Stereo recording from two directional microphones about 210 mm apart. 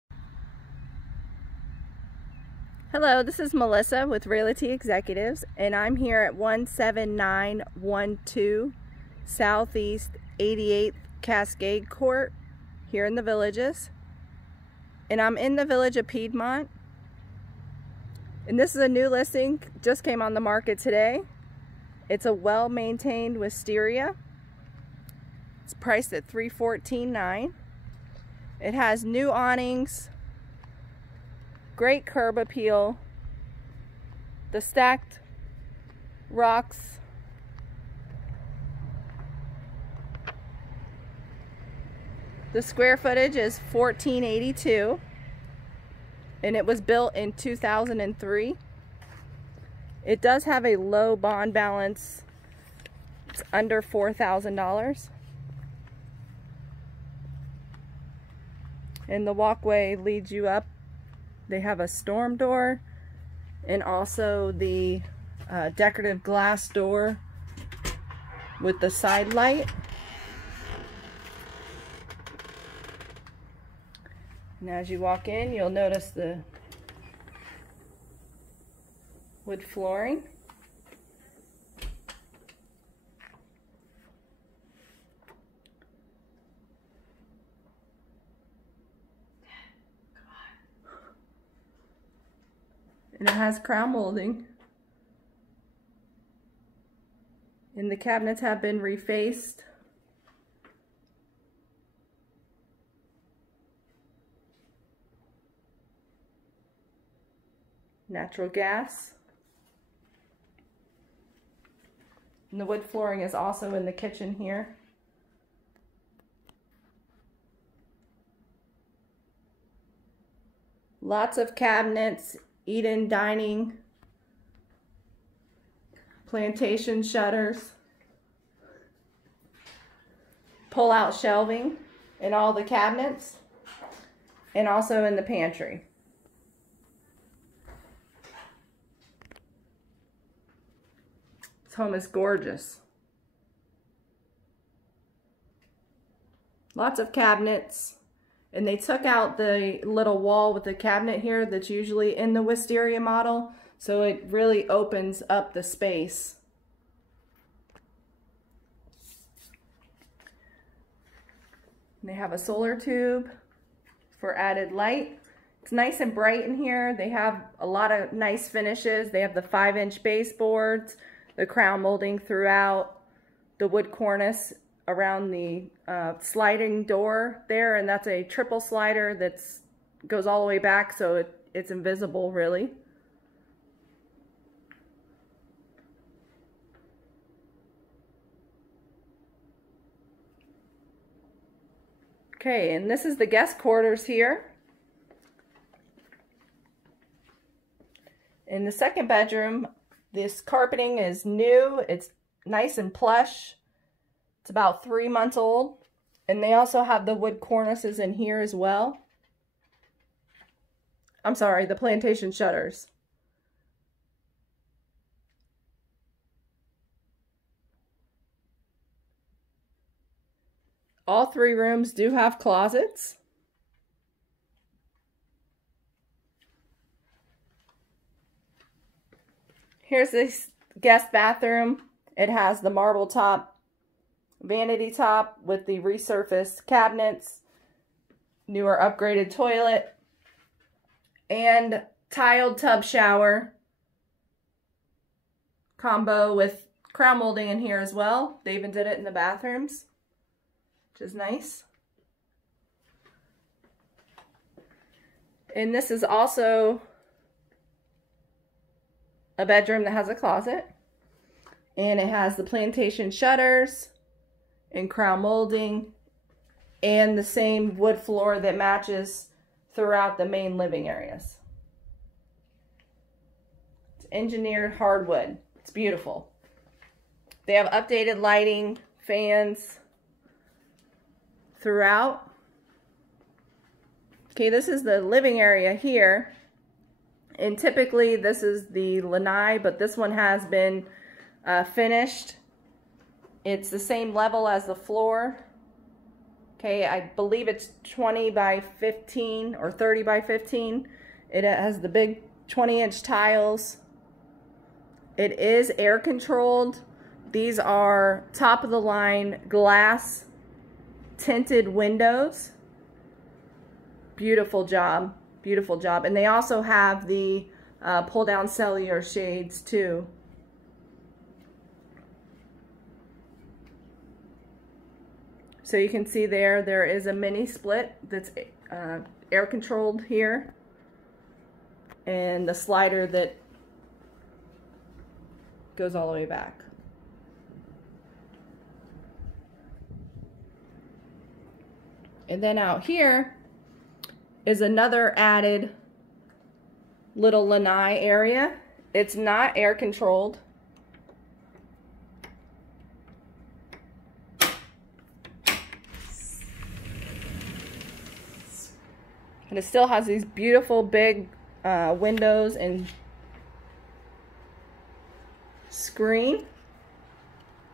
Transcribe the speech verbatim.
Hello, this is Melissa with Realty Executives, and I'm here at one seven nine one two Southeast eighty-eighth Cascade Court here in the Villages. And I'm in the Village of Piedmont. And this is a new listing, just came on the market today. It's a well-maintained wisteria. It's priced at three fourteen nine. It has new awnings, great curb appeal. The stacked rocks the square footage is fourteen eighty-two, and it was built in two thousand three. It does have a low bond balance. It's under four thousand dollars. And the walkway leads you up. They have a storm door and also the uh, decorative glass door with the side light. And as you walk in, you'll notice the wood flooring. And it has crown molding. And the cabinets have been refaced. Natural gas. And the wood flooring is also in the kitchen here. Lots of cabinets. Eat-in dining, plantation shutters, pull-out shelving in all the cabinets, and also in the pantry. This home is gorgeous. Lots of cabinets. And they took out the little wall with the cabinet here that's usually in the wisteria model, so it really opens up the space. And they have a solar tube for added light. It's nice and bright in here. They have a lot of nice finishes. They have the five inch baseboards, the crown molding throughout, the wood cornice around the uh, sliding door there, and that's a triple slider that's goes all the way back, so it, it's invisible really. Okay, and this is the guest quarters here. In the second bedroom, this carpeting is new. It's nice and plush. It's about three months old. And they also have the wood cornices in here as well. I'm sorry, the plantation shutters. All three rooms do have closets. Here's this guest bathroom. It has the marble top, vanity top with the resurfaced cabinets, newer upgraded toilet, and tiled tub shower combo with crown molding in here as well. They even did it in the bathrooms, which is nice. And this is also a bedroom that has a closet, and it has the plantation shutters and crown molding and the same wood floor that matches throughout the main living areas. It's engineered hardwood. It's beautiful. They have updated lighting, fans throughout. Okay, this is the living area here. And typically this is the lanai, but this one has been uh, finished. It's the same level as the floor. Okay, I believe it's twenty by fifteen or thirty by fifteen. It has the big twenty inch tiles. It is air controlled. These are top of the line glass tinted windows. Beautiful job. Beautiful job. And they also have the uh, pull down cellular shades too. So you can see there, there is a mini split that's uh, air controlled here. And the slider that goes all the way back. And then out here is another added little lanai area. It's not air controlled. And it still has these beautiful big uh, windows and screen.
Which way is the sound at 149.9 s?
25° left (ahead or behind).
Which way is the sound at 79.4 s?
5° right (ahead or behind).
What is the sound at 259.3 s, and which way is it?
Speech, 5° right (ahead or behind).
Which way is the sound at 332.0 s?
10° left (ahead or behind).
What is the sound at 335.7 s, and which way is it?
Speech, 25° left (ahead or behind).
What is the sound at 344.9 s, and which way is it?
Speech, 20° left (ahead or behind).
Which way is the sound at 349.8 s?
15° right (ahead or behind).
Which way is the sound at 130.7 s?
Centre (ahead or behind).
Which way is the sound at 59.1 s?
10° right (ahead or behind).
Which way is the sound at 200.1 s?
15° right (ahead or behind).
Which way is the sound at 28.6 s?
Centre (ahead or behind).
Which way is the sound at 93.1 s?
10° right (ahead or behind).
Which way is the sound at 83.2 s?
15° left (ahead or behind).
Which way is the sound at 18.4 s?
10° left (ahead or behind).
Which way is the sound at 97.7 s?
15° right (ahead or behind).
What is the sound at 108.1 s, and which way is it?
Speech, 10° right (ahead or behind).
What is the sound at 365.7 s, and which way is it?
Speech, 15° right (ahead or behind).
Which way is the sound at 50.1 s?
5° right (ahead or behind).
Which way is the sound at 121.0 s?
Centre (ahead or behind).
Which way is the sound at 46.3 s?
Centre (ahead or behind).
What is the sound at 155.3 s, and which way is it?
A woman's voice, 30° left (ahead or behind).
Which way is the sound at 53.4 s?
5° right (ahead or behind).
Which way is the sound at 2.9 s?
5° left (ahead or behind).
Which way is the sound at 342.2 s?
35° left (ahead or behind).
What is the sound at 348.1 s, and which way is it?
A woman's voice, 15° left (ahead or behind).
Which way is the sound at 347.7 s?
35° left (ahead or behind).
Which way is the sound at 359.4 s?
5° right (ahead or behind).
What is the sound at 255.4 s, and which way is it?
Speech, 5° right (ahead or behind).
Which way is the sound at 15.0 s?
Centre (ahead or behind).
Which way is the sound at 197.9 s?
10° right (ahead or behind).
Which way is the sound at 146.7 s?
15° left (ahead or behind).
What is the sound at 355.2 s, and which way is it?
Door, 50° right (ahead or behind).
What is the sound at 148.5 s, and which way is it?
A woman's voice, 30° left (ahead or behind).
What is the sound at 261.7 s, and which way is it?
Speech, 15° right (ahead or behind).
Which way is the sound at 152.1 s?
10° left (ahead or behind).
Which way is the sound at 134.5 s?
Centre (ahead or behind).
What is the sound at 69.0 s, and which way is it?
Speech, 20° right (ahead or behind).